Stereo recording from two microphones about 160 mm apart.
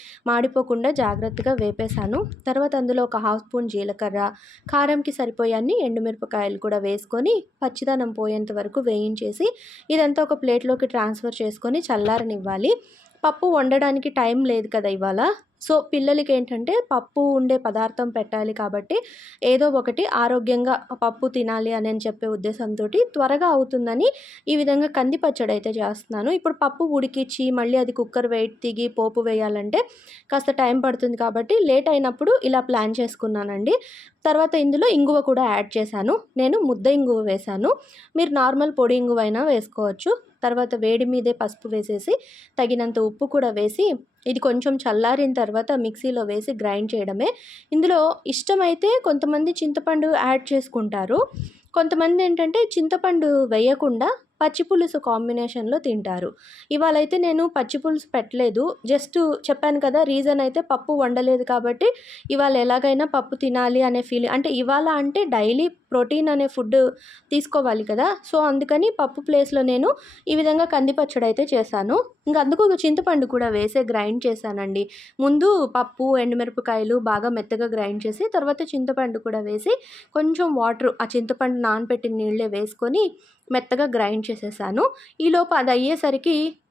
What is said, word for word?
మాడిపోకుండా జాగ్రత్తగా వేపేసాను. తర్వాత అందులో ఒక హాఫ్ స్పూన్ జీలకర్ర, కారంకి సరిపోయన్ని ఎండుమిరపకాయలు కూడా వేసుకొని పచ్చిదనం పోయేంత వరకు వేయించేసి ఇదంతా ఒక ప్లేట్లోకి ట్రాన్స్ఫర్ చేసుకొని చల్లారనివ్వాలి. పప్పు వండడానికి టైం లేదు కదా ఇవాళ, సో పిల్లలకి ఏంటంటే పప్పు ఉండే పదార్థం పెట్టాలి కాబట్టి ఏదో ఒకటి ఆరోగ్యంగా పప్పు తినాలి అని చెప్పే ఉద్దేశంతో త్వరగా అవుతుందని ఈ విధంగా కంది పచ్చడి అయితే చేస్తున్నాను. ఇప్పుడు పప్పు ఉడికిచ్చి మళ్ళీ అది కుక్కర్ వెయిట్ దిగి పోపు వేయాలంటే కాస్త టైం పడుతుంది కాబట్టి లేట్ అయినప్పుడు ఇలా ప్లాన్ చేసుకున్నానండి. తర్వాత ఇందులో ఇంగువ కూడా యాడ్ చేశాను. నేను ముద్ద ఇంగువ వేశాను, మీరు నార్మల్ పొడి ఇంగువ అయినా వేసుకోవచ్చు. తర్వాత వేడి మీదే పసుపు వేసేసి తగినంత ఉప్పు కూడా వేసి ఇది కొంచెం చల్లారిన తర్వాత మిక్సీలో వేసి గ్రైండ్ చేయడమే. ఇందులో ఇష్టమైతే కొంతమంది చింతపండు యాడ్ చేసుకుంటారు, కొంతమంది ఏంటంటే చింతపండు వేయకుండా పచ్చి పులుసు కాంబినేషన్లో తింటారు. ఇవాళ అయితే నేను పచ్చి పులుసు పెట్టలేదు, జస్ట్ చెప్పాను కదా రీజన్ అయితే పప్పు వండలేదు కాబట్టి ఇవాళ ఎలాగైనా పప్పు తినాలి అనే ఫీలింగ్, అంటే ఇవాళ అంటే డైలీ ప్రోటీన్ అనే ఫుడ్ తీసుకోవాలి కదా, సో అందుకని పప్పు ప్లేస్లో నేను ఈ విధంగా కంది పచ్చడి అయితే చేశాను. ఇంకా అందుకు చింతపండు కూడా వేసే గ్రైండ్ చేశానండి. ముందు పప్పు ఎండుమిరపకాయలు బాగా మెత్తగా గ్రైండ్ చేసి తర్వాత చింతపండు కూడా వేసి కొంచెం వాటర్ ఆ చింతపండు నానబెట్టిన నీళ్ళే వేసుకొని మెత్తగా గ్రైండ్ చేసేసాను. ఈలోపు అది అయ్యేసరికి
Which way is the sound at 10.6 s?
5° right (ahead or behind).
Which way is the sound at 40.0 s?
10° right (ahead or behind).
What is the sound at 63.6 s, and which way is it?
Speech, 10° left (ahead or behind).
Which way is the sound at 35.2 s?
Centre (ahead or behind).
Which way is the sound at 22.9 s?
50° right (ahead or behind).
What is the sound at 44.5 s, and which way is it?
Speech, 50° right (ahead or behind).